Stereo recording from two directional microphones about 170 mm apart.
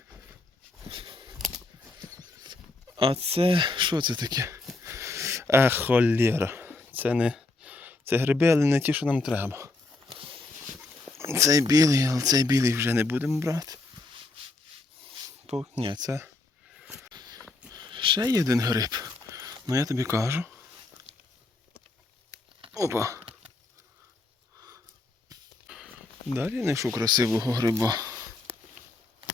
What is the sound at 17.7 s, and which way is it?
Speech, 25° right (ahead or behind).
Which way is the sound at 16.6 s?
5° right (ahead or behind).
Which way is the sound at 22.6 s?
20° right (ahead or behind).